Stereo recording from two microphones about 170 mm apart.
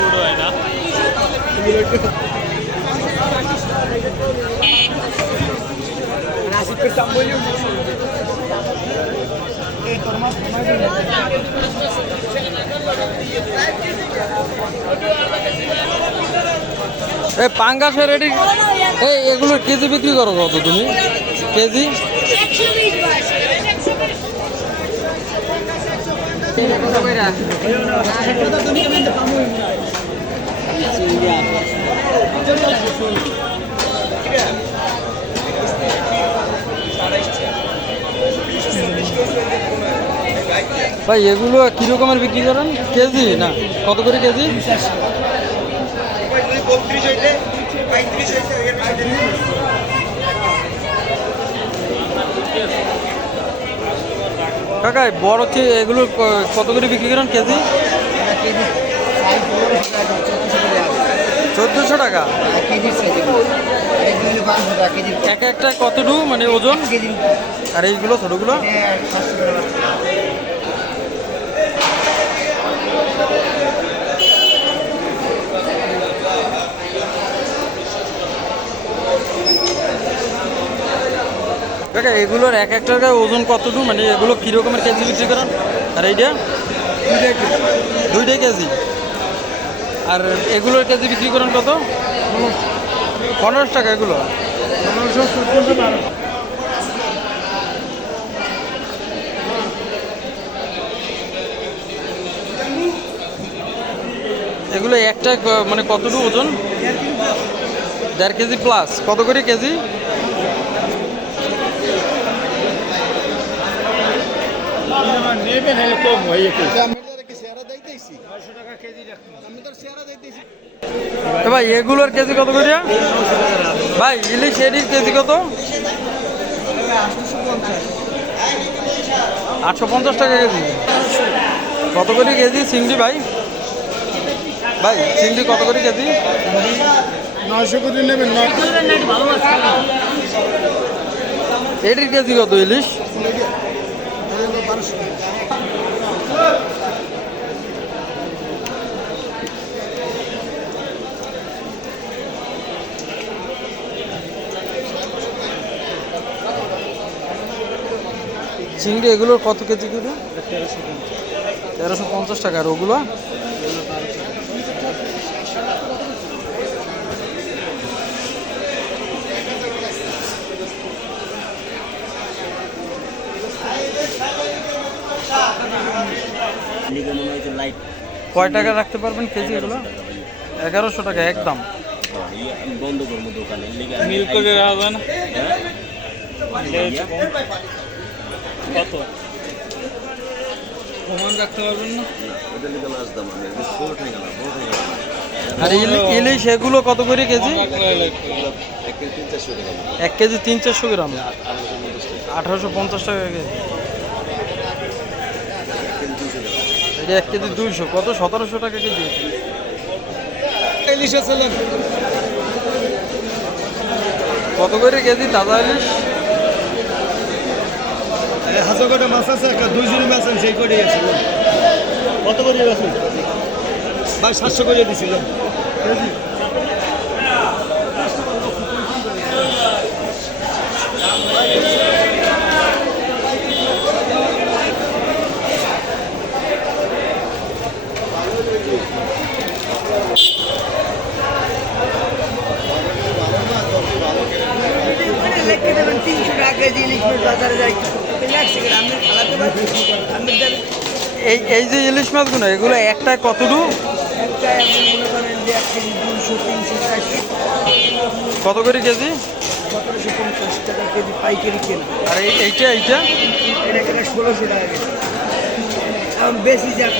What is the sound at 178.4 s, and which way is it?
Speech, centre (ahead or behind).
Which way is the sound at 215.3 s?
10° left (ahead or behind).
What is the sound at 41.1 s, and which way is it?
Speech, 30° right (ahead or behind).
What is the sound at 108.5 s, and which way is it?
A man's voice, 30° right (ahead or behind).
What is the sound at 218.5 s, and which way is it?
Speech, 70° right (ahead or behind).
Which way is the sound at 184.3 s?
40° left (ahead or behind).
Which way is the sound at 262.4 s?
5° right (ahead or behind).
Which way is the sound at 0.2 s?
30° right (ahead or behind).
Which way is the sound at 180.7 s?
5° right (ahead or behind).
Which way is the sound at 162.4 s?
20° right (ahead or behind).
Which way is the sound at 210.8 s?
75° right (ahead or behind).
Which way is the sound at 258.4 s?
5° right (ahead or behind).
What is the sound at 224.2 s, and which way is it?
A man's voice, 50° right (ahead or behind).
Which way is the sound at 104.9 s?
25° right (ahead or behind).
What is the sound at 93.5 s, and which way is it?
Speech, 20° right (ahead or behind).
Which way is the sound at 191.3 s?
75° right (ahead or behind).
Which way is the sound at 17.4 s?
10° right (ahead or behind).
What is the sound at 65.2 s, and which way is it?
Speech, 30° right (ahead or behind).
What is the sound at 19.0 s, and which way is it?
Speech, 30° right (ahead or behind).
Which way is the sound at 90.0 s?
35° right (ahead or behind).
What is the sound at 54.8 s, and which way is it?
Speech, 10° right (ahead or behind).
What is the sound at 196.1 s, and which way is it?
A man's voice, 15° right (ahead or behind).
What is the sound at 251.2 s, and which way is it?
Speech, centre (ahead or behind).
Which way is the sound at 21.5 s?
40° right (ahead or behind).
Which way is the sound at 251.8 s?
15° right (ahead or behind).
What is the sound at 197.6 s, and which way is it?
Speech, 55° right (ahead or behind).